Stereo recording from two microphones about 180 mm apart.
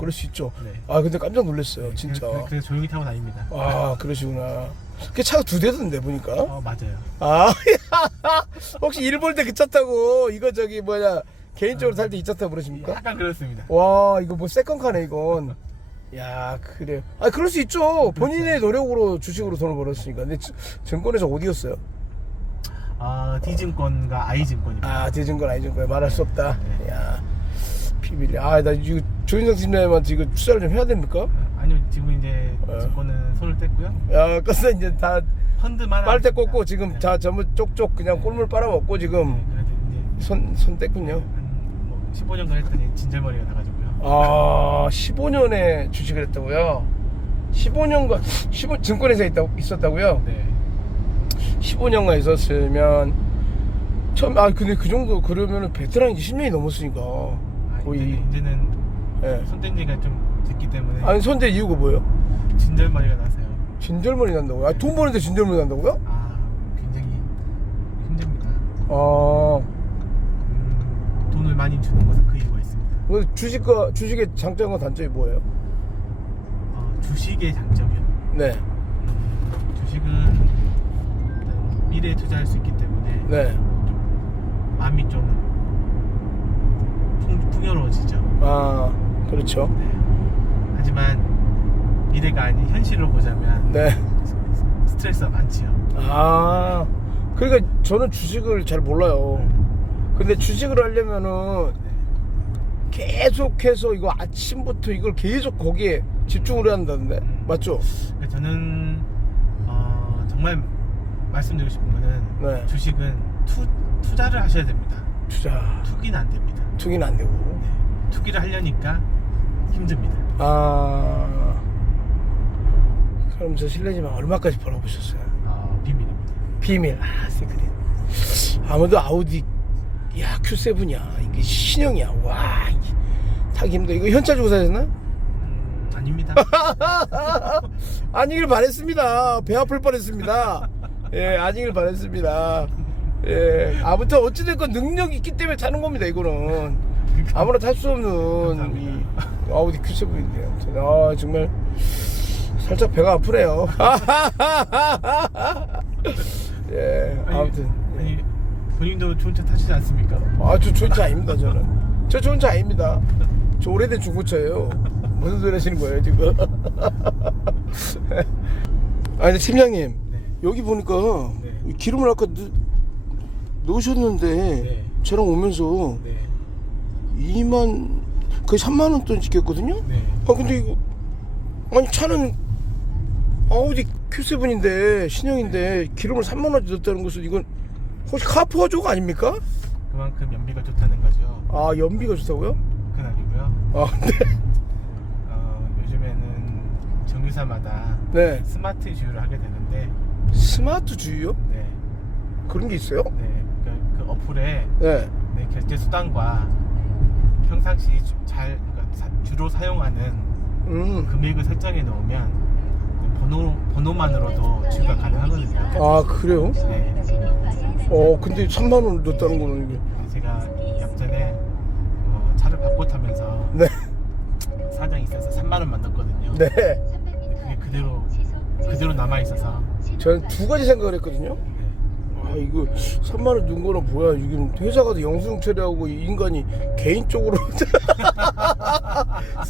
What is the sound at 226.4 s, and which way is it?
Speech, 20° right (ahead or behind).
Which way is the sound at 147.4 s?
10° left (ahead or behind).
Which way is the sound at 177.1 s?
Centre (ahead or behind).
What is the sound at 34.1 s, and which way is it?
Speech, centre (ahead or behind).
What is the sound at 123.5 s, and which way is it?
Speech, 10° left (ahead or behind).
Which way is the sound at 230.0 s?
25° right (ahead or behind).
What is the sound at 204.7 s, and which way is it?
Speech, 20° right (ahead or behind).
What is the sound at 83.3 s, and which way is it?
Speech, centre (ahead or behind).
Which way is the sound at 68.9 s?
10° left (ahead or behind).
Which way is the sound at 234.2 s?
30° right (ahead or behind).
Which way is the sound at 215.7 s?
20° right (ahead or behind).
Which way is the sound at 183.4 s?
10° left (ahead or behind).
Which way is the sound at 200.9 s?
25° right (ahead or behind).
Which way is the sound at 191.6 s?
5° left (ahead or behind).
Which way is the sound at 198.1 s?
10° right (ahead or behind).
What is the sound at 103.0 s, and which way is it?
Speech, centre (ahead or behind).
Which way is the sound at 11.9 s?
Centre (ahead or behind).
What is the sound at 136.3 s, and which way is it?
Speech, centre (ahead or behind).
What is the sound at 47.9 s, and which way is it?
Speech, 5° left (ahead or behind).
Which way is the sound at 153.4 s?
20° right (ahead or behind).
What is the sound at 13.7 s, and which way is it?
Speech, 15° right (ahead or behind).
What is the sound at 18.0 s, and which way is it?
Speech, centre (ahead or behind).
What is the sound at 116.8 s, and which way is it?
Speech, 5° left (ahead or behind).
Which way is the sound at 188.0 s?
15° left (ahead or behind).